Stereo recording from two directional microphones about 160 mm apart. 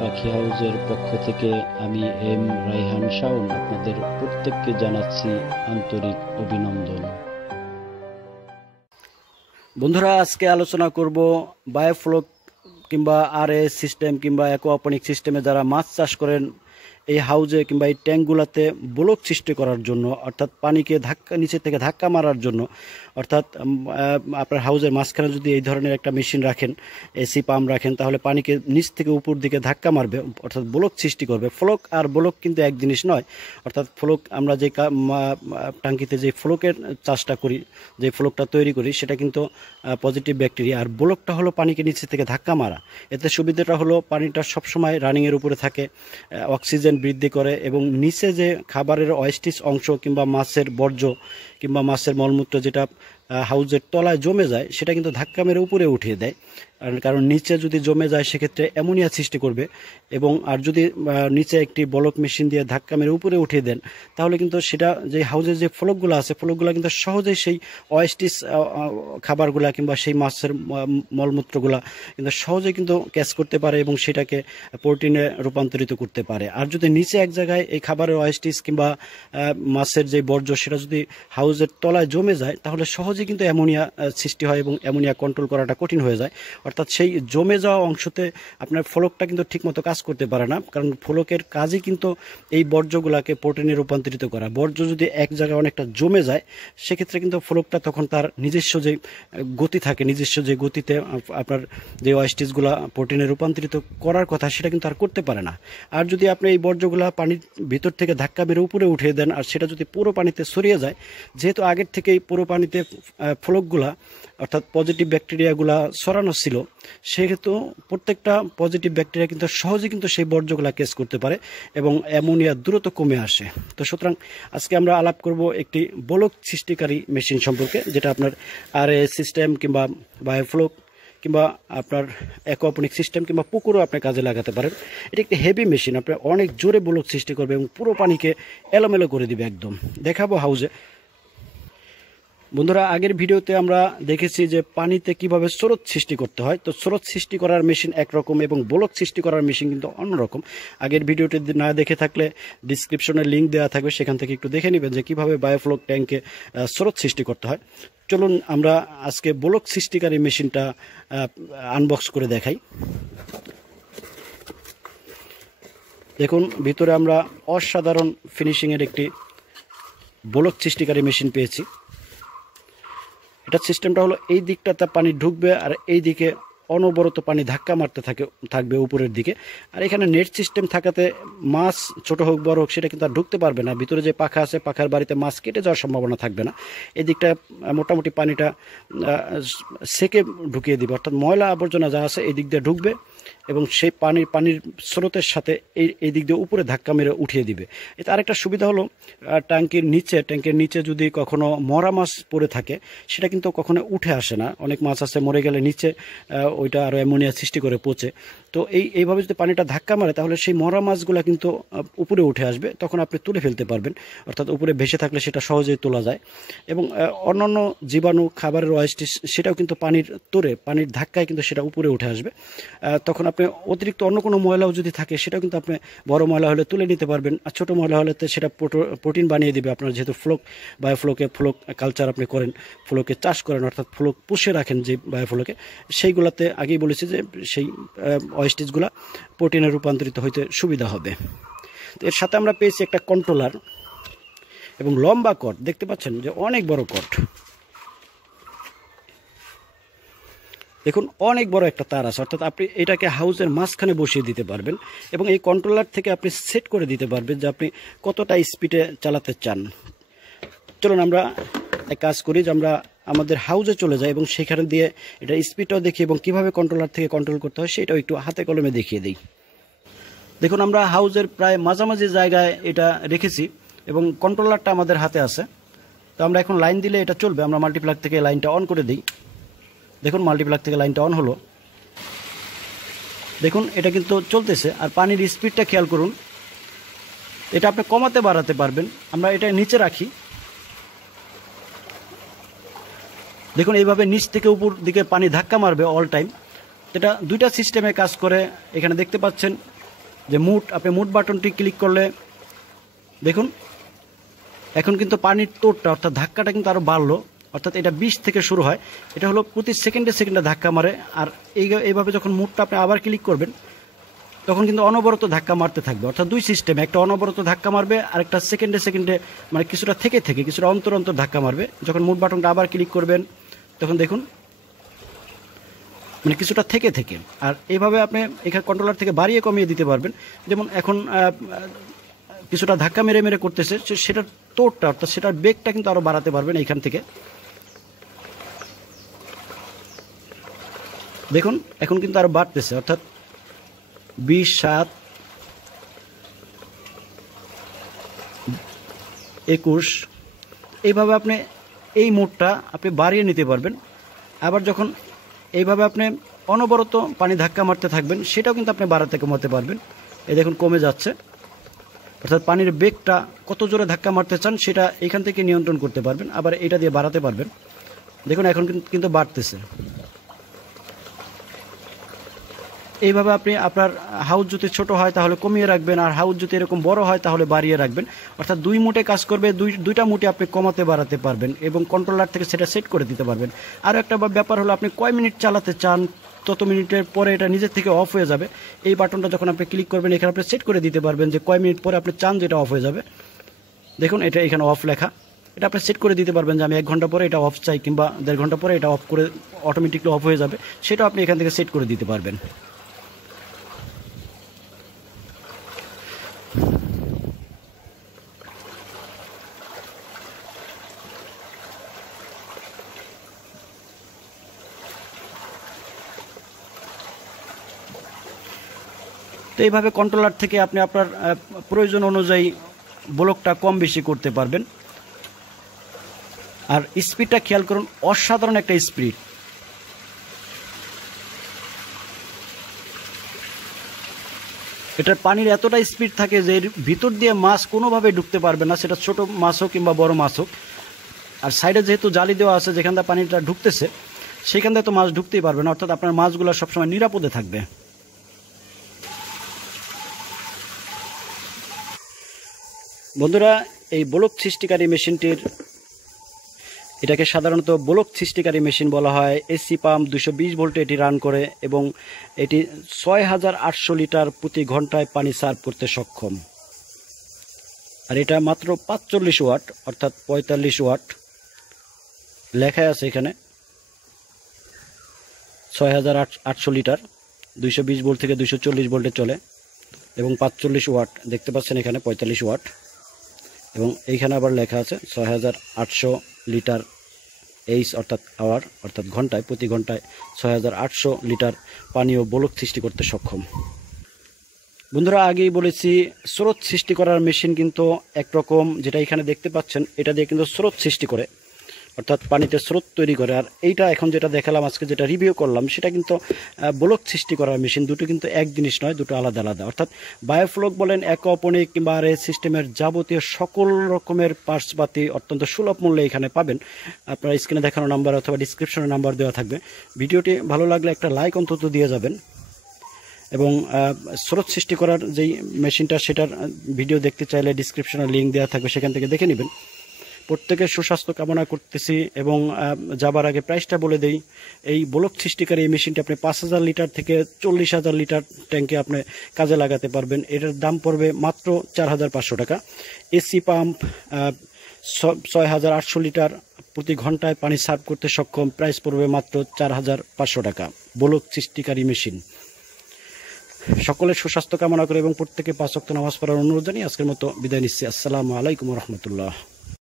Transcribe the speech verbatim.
পাখি হাউজের পক্ষ থেকে আমি এম রাইহান শাওন আপনাদের প্রত্যেককে জানাচ্ছি আন্তরিক অভিনন্দন। বন্ধুরা, আজকে আলোচনা করব বায়োফ্লক কিংবা আর এস সিস্টেম কিংবা অ্যাকোয়াপনিক সিস্টেমে যারা মাছ চাষ করেন এই হাউজে কিংবা এই ট্যাঙ্কগুলোতে ব্লক সৃষ্টি করার জন্য, অর্থাৎ পানিকে ধাক্কা নিচে থেকে ধাক্কা মারার জন্য, অর্থাৎ আপনার হাউজের মাঝখানে যদি এই ধরনের একটা মেশিন রাখেন, এসি পাম্প রাখেন, তাহলে পানিকে নিচ থেকে উপর দিকে ধাক্কা মারবে, অর্থাৎ ব্লক সৃষ্টি করবে। ফ্লক আর ব্লক কিন্তু এক জিনিস নয়। অর্থাৎ ফ্লক আমরা যে টাঙ্কিতে যে ফ্লকের চাষটা করি, যে ফ্লকটা তৈরি করি, সেটা কিন্তু পজিটিভ ব্যাকটেরিয়া, আর ব্লকটা হলো পানিকে নিচে থেকে ধাক্কা মারা। এতে সুবিধাটা হলো পানিটা সবসময় রানিংয়ের উপরে থাকে, অক্সিজেন বৃদ্ধি করে এবং নিচে যে খাবারের ওয়েস্টেজ অংশ কিংবা মাছের বর্জ্য কিংবা মাছের মলমূত্র যেটা হাউজের তলায় জমে যায়, সেটা কিন্তু ধাক্কা মেরে উপরে উঠিয়ে দেয়। কারণ নিচে যদি জমে যায় সেক্ষেত্রে অ্যামোনিয়া সৃষ্টি করবে, এবং আর যদি নিচে একটি ব্লক মেশিন দিয়ে ধাক্কা মেরে উপরে উঠিয়ে দেন, তাহলে কিন্তু সেটা যে হাউজের যে ফ্লকগুলো আছে, ফ্লকগুলো কিন্তু সহজেই সেই ওয়েস্টেজ খাবারগুলা কিংবা সেই মাছের মলমূত্রগুলা কিন্তু সহজেই কিন্তু ক্যাচ করতে পারে এবং সেটাকে প্রোটিনে রূপান্তরিত করতে পারে। আর যদি নিচে এক জায়গায় এই খাবারের ওয়েস্টেজ কিংবা মাছের যে বর্জ্য সেটা যদি হাউজের তলায় জমে যায়, তাহলে সহজেই কিন্তু অ্যামোনিয়া সৃষ্টি হয় এবং অ্যামোনিয়া কন্ট্রোল করাটা কঠিন হয়ে যায়। অর্থাৎ সেই জমে যাওয়া অংশতে আপনার ফ্লকটা কিন্তু ঠিকমতো কাজ করতে পারে না, কারণ ফ্লকের কাজই কিন্তু এই বর্জ্যগুলোকে প্রোটিনে রূপান্তরিত করা। বর্জ্য যদি এক জায়গায় অনেকটা জমে যায়, সেক্ষেত্রে কিন্তু ফ্লকটা তখন তার নিজস্ব যে গতি থাকে, নিজস্ব যে গতিতে আপনার যে ওয়েস্টেজগুলো প্রোটিনে রূপান্তরিত করার কথা, সেটা কিন্তু আর করতে পারে না। আর যদি আপনি এই বর্জ্যগুলো পানির ভিতর থেকে ধাক্কা মেরে উপরে উঠিয়ে দেন, আর সেটা যদি পুরো পানিতে ছড়িয়ে যায়, যেহেতু আগের থেকেই পুরো পানিতে ফ্লকগুলা অর্থাৎ পজিটিভ ব্যাকটেরিয়াগুলা ছড়ানো ছিল, সেহেতু প্রত্যেকটা পজিটিভ ব্যাকটেরিয়া কিন্তু সহজে কিন্তু সেই বর্জ্যগুলা কেস করতে পারে এবং অ্যামোনিয়া দ্রুত কমে আসে। তো সুতরাং আজকে আমরা আলাপ করব একটি ব্লক সৃষ্টিকারী মেশিন সম্পর্কে, যেটা আপনার আর এ সিস্টেম কিংবা বায়োফ্লক কিংবা আপনার অ্যাকোয়াপনিক সিস্টেম কিংবা পুকুরও আপনি কাজে লাগাতে পারেন। এটি একটি হেভি মেশিন, আপনার অনেক জোরে ব্লক সৃষ্টি করবে এবং পুরো পানিকে এলোমেলো করে দিবে একদম। দেখাবো হাউজে। বন্ধুরা, আগের ভিডিওতে আমরা দেখেছি যে পানিতে কিভাবে স্রোত সৃষ্টি করতে হয়। তো স্রোত সৃষ্টি করার মেশিন একরকম এবং ব্লক সৃষ্টি করার মেশিন কিন্তু অন্যরকম। আগের ভিডিওটি না দেখে থাকলে ডিসক্রিপশনে লিঙ্ক দেওয়া থাকবে, সেখান থেকে একটু দেখে নেবেন যে কিভাবে বায়োফ্লক ট্যাঙ্কে স্রোত সৃষ্টি করতে হয়। চলুন আমরা আজকে ব্লক সৃষ্টিকারী মেশিনটা আনবক্স করে দেখাই। দেখুন, ভিতরে আমরা অসাধারণ ফিনিশিংয়ের একটি ব্লক সৃষ্টিকারী মেশিন পেয়েছি। এটা সিস্টেমটা হলো এই দিকটাতে পানি ঢুকবে আর এই দিকে অনবরত পানি ধাক্কা মারতে থাকে থাকবে উপরের দিকে। আর এখানে নেট সিস্টেম থাকাতে মাছ ছোট হোক বড় হোক সেটা কিন্তু আর ঢুকতে পারবে না। ভিতরে যে পাখা আছে, পাখার বাড়িতে মাছ কেটে যাওয়ার সম্ভাবনা থাকবে না। এই দিকটা মোটামুটি পানিটা সেকে ঢুকিয়ে দিবে, অর্থাৎ ময়লা আবর্জনা যা আছে এই দিক দিয়ে ঢুকবে এবং সেই পানির পানির স্রোতের সাথে এই এই দিক দিয়ে উপরে ধাক্কা মেরে উঠিয়ে দিবে। এতে আরেকটা সুবিধা হলো, ট্যাঙ্কের নিচে ট্যাঙ্কের নিচে যদি কখনো মরা মাছ পড়ে থাকে, সেটা কিন্তু কখনো উঠে আসে না। অনেক মাছ আছে মরে গেলে নিচে ওইটা আরও অ্যামোনিয়া সৃষ্টি করে পচে। তো এই এইভাবে যদি পানিটা ধাক্কা মারে, তাহলে সেই মরা মাছগুলো কিন্তু উপরে উঠে আসবে, তখন আপনি তুলে ফেলতে পারবেন। অর্থাৎ উপরে ভেসে থাকলে সেটা সহজেই তোলা যায় এবং অন্যান্য জীবাণু খাবারের ওয়েস্টেজ সেটাও কিন্তু পানির তোরে পানির ধাক্কায় কিন্তু সেটা উপরে উঠে আসবে। তখন আপনি অতিরিক্ত অন্য কোনো ময়লাও যদি থাকে, সেটাও কিন্তু আপনি বড় ময়লা হলে তুলে নিতে পারবেন, আর ছোটো ময়লা হলে সেটা প্রোটিন বানিয়ে দেবে আপনার। যেহেতু ফ্লক বায়োফ্লকে ফ্লক কালচার আপনি করেন, ফ্লকে চাষ করেন, অর্থাৎ ফ্লক পুষে রাখেন যে বায়োফ্লকে, সেইগুলোতে আগেই বলেছি যে সেই ওয়েস্টেজগুলো প্রোটিনে রূপান্তরিত হইতে সুবিধা হবে। তো এর সাথে আমরা পেয়েছি একটা কন্ট্রোলার এবং লম্বা কট, দেখতে পাচ্ছেন যে অনেক বড় কট। দেখুন, অনেক বড় একটা তার আছে, অর্থাৎ আপনি এটাকে হাউজের মাঝখানে বসিয়ে দিতে পারবেন এবং এই কন্ট্রোলার থেকে আপনি সেট করে দিতে পারবেন যে আপনি কতটা স্পিডে চালাতে চান। চলুন আমরা এক কাজ করি যে আমরা আমাদের হাউজে চলে যাই এবং সেখানে দিয়ে এটা স্পিডটাও দেখি এবং কীভাবে কন্ট্রোলার থেকে কন্ট্রোল করতে হয় সেটাও একটু হাতে কলমে দেখিয়ে দিই। দেখুন, আমরা হাউজের প্রায় মাঝামাঝি জায়গায় এটা রেখেছি এবং কন্ট্রোলারটা আমাদের হাতে আছে। তো আমরা এখন লাইন দিলে এটা চলবে। আমরা মাল্টিপ্লাগ থেকে লাইনটা অন করে দিই। দেখুন, মাল্টিপ্লাগ থেকে লাইনটা অন হলো। দেখুন এটা কিন্তু চলতেছে। আর পানির স্পিডটা খেয়াল করুন, এটা আপনি কমাতে বাড়াতে পারবেন। আমরা এটা নিচে রাখি, দেখুন এইভাবে নিচ থেকে উপর দিকে পানি ধাক্কা মারবে অল টাইম। এটা দুইটা সিস্টেমে কাজ করে। এখানে দেখতে পাচ্ছেন যে মুড, আপনি মুড বাটনটি ক্লিক করলে দেখুন এখন কিন্তু পানির তোড়টা অর্থাৎ ধাক্কাটা কিন্তু আরও বাড়লো, অর্থাৎ এটা বিশ থেকে শুরু হয়। এটা হলো প্রতি সেকেন্ডে সেকেন্ডে ধাক্কা মারে। আর এই এইভাবে যখন মুডটা আপনি আবার ক্লিক করবেন তখন কিন্তু অনবরত ধাক্কা মারতে থাকবে, অর্থাৎ দুই সিস্টেম, একটা অনবরত ধাক্কা মারবে আর একটা সেকেন্ডে সেকেন্ডে মানে কিছুটা থেকে থেকে কিছুটা অন্তর অন্তর ধাক্কা মারবে। যখন মুড বাটনটা আবার ক্লিক করবেন তখন দেখুন মানে কিছুটা থেকে থেকে। আর এইভাবে আপনি এখানে কন্ট্রোলার থেকে বাড়িয়ে কমিয়ে দিতে পারবেন। যেমন এখন কিছুটা ধাক্কা মেরে মেরে করতেছে, সেটার তোড়টা অর্থাৎ সেটার বেগটা কিন্তু আরও বাড়াতে পারবেন এইখান থেকে। দেখুন এখন কিন্তু আরও বাড়তেছে, অর্থাৎ বিশ সাত একুশ এইভাবে আপনি এই মোডটা আপনি বাড়িয়ে নিতে পারবেন। আবার যখন এইভাবে আপনি অনবরত পানি ধাক্কা মারতে থাকবেন সেটাও কিন্তু আপনি বাড়াতে কমাতে পারবেন। এই দেখুন কমে যাচ্ছে, অর্থাৎ পানির বেগটা কত জোরে ধাক্কা মারতে চান সেটা এখান থেকে নিয়ন্ত্রণ করতে পারবেন। আবার এটা দিয়ে বাড়াতে পারবেন। দেখুন এখন কিন্তু বাড়তেছে। এইভাবে আপনি আপনার হাউস যদি ছোট হয় তাহলে কমিয়ে রাখবেন, আর হাউস যদি এরকম বড় হয় তাহলে বাড়িয়ে রাখবেন। অর্থাৎ দুই মুটে কাজ করবে, দুই দুইটা মুটে আপনি কমাতে বাড়াতে পারবেন এবং কন্ট্রোলার থেকে সেটা সেট করে দিতে পারবেন। আর একটা ব্যাপার হলো আপনি কয় মিনিট চালাতে চান তত মিনিটের পরে এটা নিজের থেকে অফ হয়ে যাবে। এই বাটনটা যখন আপনি ক্লিক করবেন এখানে আপনি সেট করে দিতে পারবেন যে কয় মিনিট পরে আপনি চান যে এটা অফ হয়ে যাবে। দেখুন এটা এখানে অফ লেখা, এটা আপনি সেট করে দিতে পারবেন যে আমি এক ঘন্টা পরে এটা অফ চাই কিংবা দেড় ঘন্টা পরে এটা অফ করে অটোমেটিকলি অফ হয়ে যাবে, সেটাও আপনি এখান থেকে সেট করে দিতে পারবেন। তো এইভাবে কন্ট্রোলার থেকে আপনি আপনার প্রয়োজন অনুযায়ী ব্লকটা কম বেশি করতে পারবেন। আর স্পিডটা খেয়াল করুন, অসাধারণ একটা স্পিড। এটার পানির এতটা স্পিড থাকে যে এর ভিতর দিয়ে মাছ কোনোভাবে ঢুকতে পারবে না, সেটা ছোট মাছ হোক কিংবা বড় মাছ হোক। আর সাইডে যেহেতু জালি দেওয়া আছে যেখান থেকে পানিটা ঢুকতেছে সেখান থেকে তো মাছ ঢুকতেই পারবে না, অর্থাৎ আপনার মাছগুলো সবসময় নিরাপদে থাকবে। বন্ধুরা এই ব্লক সৃষ্টিকারী মেশিনটির, এটাকে সাধারণত ব্লক সৃষ্টিকারী মেশিন বলা হয়। এসি পাম্প দুশো বিশ ভোল্টে এটি রান করে এবং এটি ছয় হাজার আটশো লিটার প্রতি ঘন্টায় পানি সার্ভ করতে সক্ষম। আর এটা মাত্র পাঁচচল্লিশ ওয়াট অর্থাৎ পঁয়তাল্লিশ ওয়াট লেখা আছে এখানে। ছয় হাজার আটশো লিটার দুইশো বিশ ভোল্ট থেকে দুইশো চল্লিশ ভোল্টে চলে এবং পাঁচচল্লিশ ওয়াট দেখতে পাচ্ছেন এখানে পঁয়তাল্লিশ ওয়াট, এবং এইখানে আবার লেখা আছে ছয় হাজার আটশো লিটার এইচ অর্থাৎ আওয়ার অর্থাৎ ঘন্টায় প্রতি ঘন্টায় ছয় হাজার আটশো লিটার পানীয় ব্লক সৃষ্টি করতে সক্ষম। বন্ধুরা আগেই বলেছি স্রোত সৃষ্টি করার মেশিন কিন্তু একরকম, যেটা এখানে দেখতে পাচ্ছেন এটা দিয়ে কিন্তু স্রোত সৃষ্টি করে অর্থাৎ পানিতে স্রোত তৈরি করে। আর এইটা এখন যেটা দেখালাম আজকে যেটা রিভিউ করলাম সেটা কিন্তু ব্লক সৃষ্টি করার মেশিন। দুটো কিন্তু এক জিনিস নয়, দুটো আলাদা আলাদা। অর্থাৎ বায়োফ্লক বলেন অ্যাকোপনিক কিংবা আর এ সিস্টেমের যাবতীয় সকল রকমের পার্টসপাতি অত্যন্ত সুলভ মূল্যে এখানে পাবেন। আপনার স্ক্রিনে দেখানো নাম্বার অথবা ডিসক্রিপশনে নাম্বার দেওয়া থাকবে। ভিডিওটি ভালো লাগলে একটা লাইক অন্তত দিয়ে যাবেন এবং স্রোত সৃষ্টি করার যেই মেশিনটা সেটার ভিডিও দেখতে চাইলে ডিসক্রিপশনে লিঙ্ক দেওয়া থাকবে, সেখান থেকে দেখে নেবেন। প্রত্যেকের সুস্বাস্থ্য কামনা করতেছি এবং যাবার আগে প্রাইসটা বলে দেই। এই ব্লক সৃষ্টিকারী এই মেশিনটি আপনি পাঁচ হাজার লিটার থেকে চল্লিশ হাজার লিটার ট্যাঙ্কে আপনি কাজে লাগাতে পারবেন। এটার দাম পড়বে মাত্র চার হাজার পাঁচশো টাকা। এসি পাম্প ছয় হাজার আটশো লিটার প্রতি ঘন্টায় পানি সার্ভ করতে সক্ষম, প্রাইস পড়বে মাত্র চার হাজার পাঁচশো টাকা ব্লক সৃষ্টিকারী মেশিন। সকলের সুস্বাস্থ্য কামনা করে এবং প্রত্যেকে পাঁচ ওয়াক্ত নামাজ পড়ার অনুরোধ জানিয়ে আজকের মতো বিদায় নিচ্ছি। আসসালামু আলাইকুম রহমতুল্লাহ।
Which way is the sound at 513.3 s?
5° right (ahead or behind).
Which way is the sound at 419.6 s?
15° right (ahead or behind).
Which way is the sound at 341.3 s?
15° right (ahead or behind).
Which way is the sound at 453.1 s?
Centre (ahead or behind).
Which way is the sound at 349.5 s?
10° right (ahead or behind).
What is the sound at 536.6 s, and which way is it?
Speech, centre (ahead or behind).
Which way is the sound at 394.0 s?
15° right (ahead or behind).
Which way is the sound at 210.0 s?
Centre (ahead or behind).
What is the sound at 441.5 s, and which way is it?
Speech, 15° right (ahead or behind).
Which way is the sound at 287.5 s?
15° right (ahead or behind).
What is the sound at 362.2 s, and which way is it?
Speech, 15° right (ahead or behind).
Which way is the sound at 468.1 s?
15° right (ahead or behind).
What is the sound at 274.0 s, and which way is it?
Speech, 10° right (ahead or behind).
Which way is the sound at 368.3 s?
20° right (ahead or behind).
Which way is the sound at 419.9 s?
10° right (ahead or behind).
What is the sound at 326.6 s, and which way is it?
Speech, 15° right (ahead or behind).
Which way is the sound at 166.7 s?
Centre (ahead or behind).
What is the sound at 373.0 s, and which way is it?
Speech, 20° right (ahead or behind).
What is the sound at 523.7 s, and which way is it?
Speech, 10° right (ahead or behind).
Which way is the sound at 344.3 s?
15° right (ahead or behind).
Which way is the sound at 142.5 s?
10° right (ahead or behind).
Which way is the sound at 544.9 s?
5° left (ahead or behind).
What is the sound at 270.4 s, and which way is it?
Speech, 20° right (ahead or behind).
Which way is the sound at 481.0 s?
20° right (ahead or behind).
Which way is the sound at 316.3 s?
10° right (ahead or behind).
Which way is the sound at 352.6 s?
25° right (ahead or behind).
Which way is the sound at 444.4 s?
15° right (ahead or behind).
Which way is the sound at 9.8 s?
10° right (ahead or behind).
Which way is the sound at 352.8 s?
15° right (ahead or behind).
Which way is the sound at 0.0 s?
Centre (ahead or behind).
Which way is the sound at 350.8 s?
15° right (ahead or behind).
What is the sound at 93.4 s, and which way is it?
Speech, 5° right (ahead or behind).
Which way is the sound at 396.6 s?
15° right (ahead or behind).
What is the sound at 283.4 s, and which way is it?
Speech, 15° right (ahead or behind).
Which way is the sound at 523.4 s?
Centre (ahead or behind).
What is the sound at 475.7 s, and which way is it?
Speech, 10° right (ahead or behind).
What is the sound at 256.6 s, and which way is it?
Speech, 5° left (ahead or behind).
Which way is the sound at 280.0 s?
20° right (ahead or behind).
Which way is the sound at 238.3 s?
5° left (ahead or behind).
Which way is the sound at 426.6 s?
15° right (ahead or behind).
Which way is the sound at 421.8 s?
10° right (ahead or behind).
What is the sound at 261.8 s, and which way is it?
Speech, centre (ahead or behind).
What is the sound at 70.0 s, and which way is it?
Speech, centre (ahead or behind).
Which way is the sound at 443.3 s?
30° right (ahead or behind).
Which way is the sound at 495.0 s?
5° right (ahead or behind).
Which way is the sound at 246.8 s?
10° right (ahead or behind).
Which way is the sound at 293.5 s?
20° right (ahead or behind).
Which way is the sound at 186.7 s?
Centre (ahead or behind).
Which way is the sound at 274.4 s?
20° right (ahead or behind).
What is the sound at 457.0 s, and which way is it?
A man's voice, 5° right (ahead or behind).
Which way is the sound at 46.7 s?
Centre (ahead or behind).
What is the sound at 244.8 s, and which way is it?
Speech, 5° left (ahead or behind).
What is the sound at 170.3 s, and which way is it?
Speech, centre (ahead or behind).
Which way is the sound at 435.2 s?
20° right (ahead or behind).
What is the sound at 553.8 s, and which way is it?
Speech, 5° right (ahead or behind).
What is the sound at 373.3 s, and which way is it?
Speech, 20° right (ahead or behind).